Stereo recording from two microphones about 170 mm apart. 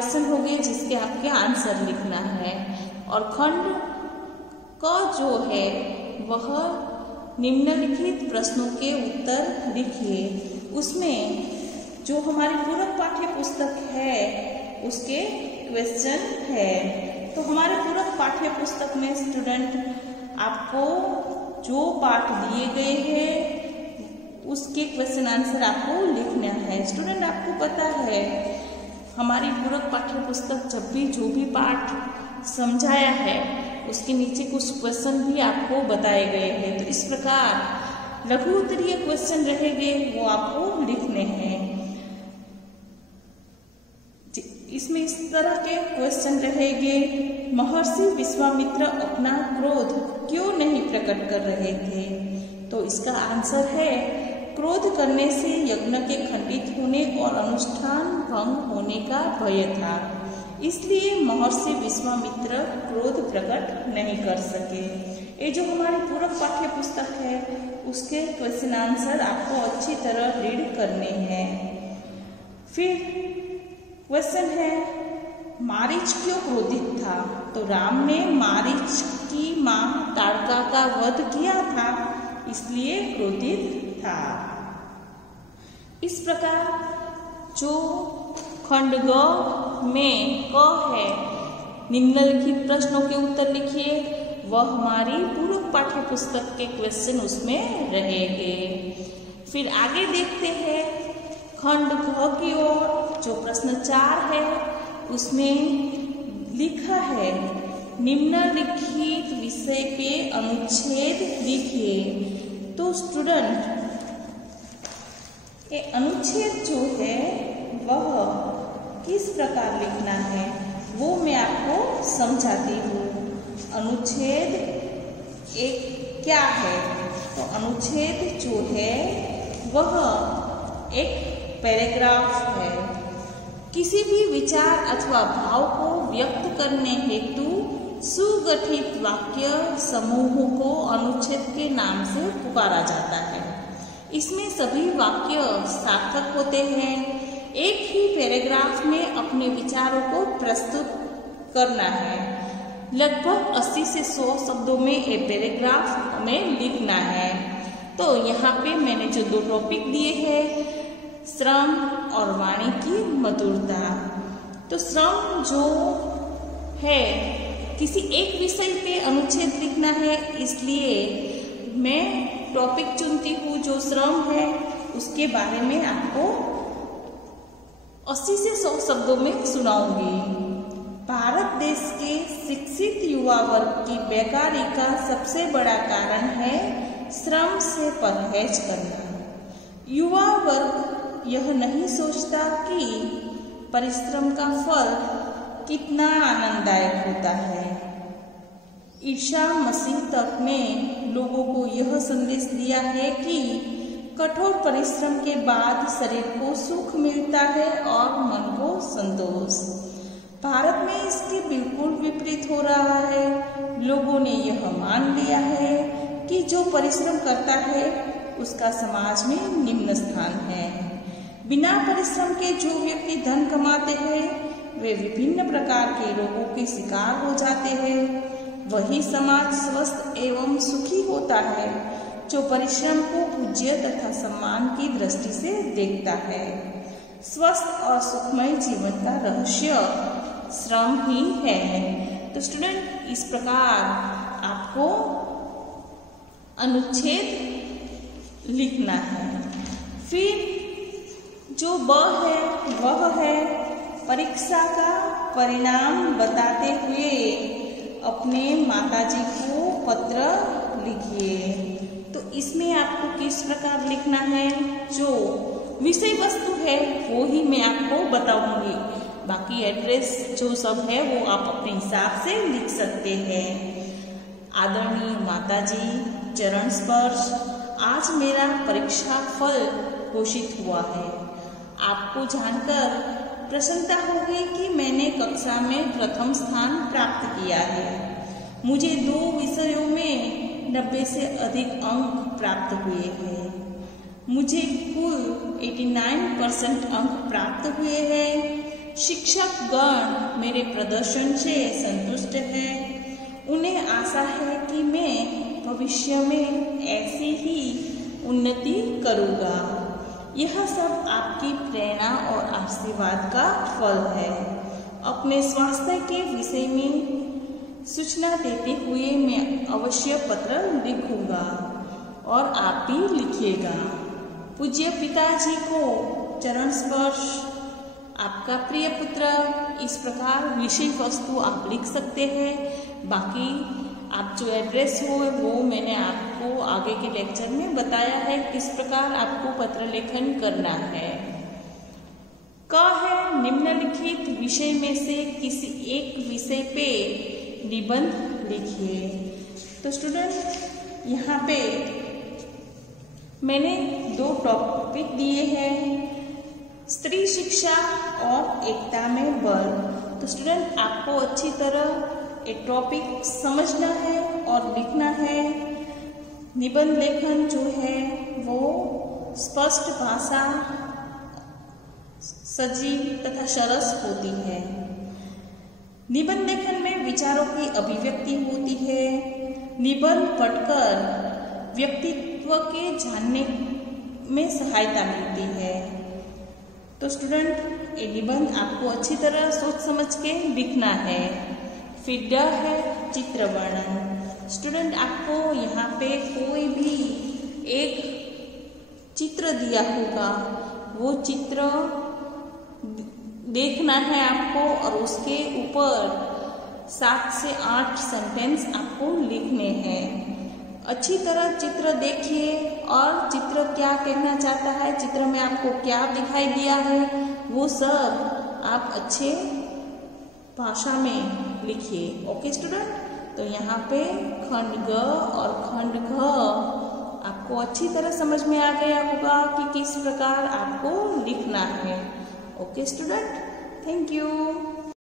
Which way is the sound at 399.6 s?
20° left (ahead or behind).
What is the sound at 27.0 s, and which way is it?
A woman's voice, 35° left (ahead or behind).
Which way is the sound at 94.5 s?
35° left (ahead or behind).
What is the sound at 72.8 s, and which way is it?
Speech, 45° left (ahead or behind).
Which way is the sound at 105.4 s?
Centre (ahead or behind).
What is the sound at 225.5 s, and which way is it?
A woman's voice, 35° left (ahead or behind).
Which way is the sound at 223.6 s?
35° left (ahead or behind).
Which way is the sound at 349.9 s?
40° left (ahead or behind).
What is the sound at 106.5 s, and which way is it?
A woman's voice, 35° left (ahead or behind).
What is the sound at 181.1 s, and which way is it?
Music, 40° left (ahead or behind).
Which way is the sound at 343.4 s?
40° left (ahead or behind).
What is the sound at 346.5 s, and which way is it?
A woman's voice, 40° left (ahead or behind).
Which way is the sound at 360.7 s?
35° left (ahead or behind).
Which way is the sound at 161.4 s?
35° left (ahead or behind).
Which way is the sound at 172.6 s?
40° left (ahead or behind).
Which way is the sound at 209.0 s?
Centre (ahead or behind).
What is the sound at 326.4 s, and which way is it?
A woman's voice, 40° left (ahead or behind).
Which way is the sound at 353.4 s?
45° left (ahead or behind).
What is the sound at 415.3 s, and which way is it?
A woman's voice, 35° left (ahead or behind).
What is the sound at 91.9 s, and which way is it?
A woman's voice, 35° left (ahead or behind).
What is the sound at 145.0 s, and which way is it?
A woman's voice, 35° left (ahead or behind).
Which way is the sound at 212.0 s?
35° left (ahead or behind).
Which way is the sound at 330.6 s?
40° left (ahead or behind).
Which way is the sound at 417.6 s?
40° left (ahead or behind).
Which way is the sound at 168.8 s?
35° left (ahead or behind).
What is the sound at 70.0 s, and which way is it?
A woman's voice, 40° left (ahead or behind).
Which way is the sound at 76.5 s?
40° left (ahead or behind).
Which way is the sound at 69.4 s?
20° left (ahead or behind).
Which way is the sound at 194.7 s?
35° left (ahead or behind).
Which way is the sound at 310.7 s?
40° left (ahead or behind).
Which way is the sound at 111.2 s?
Centre (ahead or behind).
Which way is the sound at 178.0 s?
35° left (ahead or behind).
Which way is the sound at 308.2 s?
35° left (ahead or behind).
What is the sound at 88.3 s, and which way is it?
A woman's voice, 40° left (ahead or behind).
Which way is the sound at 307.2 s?
Centre (ahead or behind).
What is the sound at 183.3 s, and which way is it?
A woman's voice, 40° left (ahead or behind).